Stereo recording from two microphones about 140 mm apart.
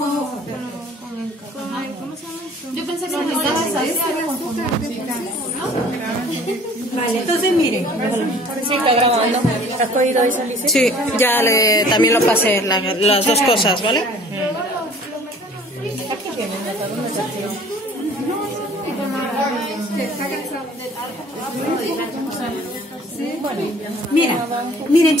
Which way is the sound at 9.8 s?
65° right (ahead or behind).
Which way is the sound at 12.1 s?
15° left (ahead or behind).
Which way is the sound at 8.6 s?
45° right (ahead or behind).